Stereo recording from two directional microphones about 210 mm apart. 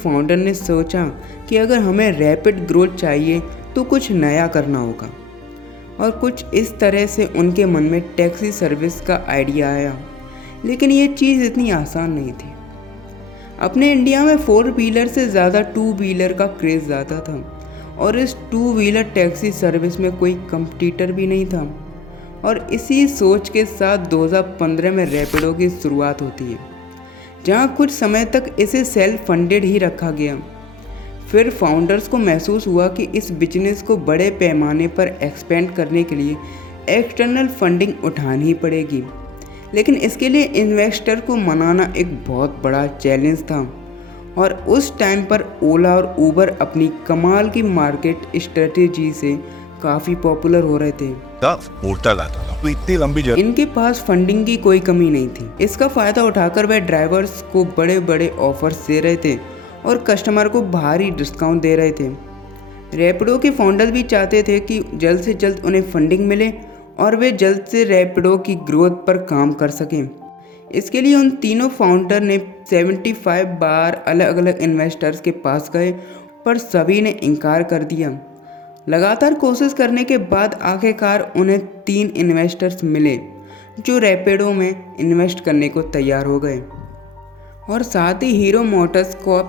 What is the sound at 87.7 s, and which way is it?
Speech, 45° left (ahead or behind).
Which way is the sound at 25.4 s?
40° left (ahead or behind).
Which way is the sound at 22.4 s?
40° left (ahead or behind).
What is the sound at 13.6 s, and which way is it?
A woman's voice, 45° left (ahead or behind).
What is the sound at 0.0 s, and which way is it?
A woman's voice, 40° left (ahead or behind).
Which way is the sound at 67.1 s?
40° left (ahead or behind).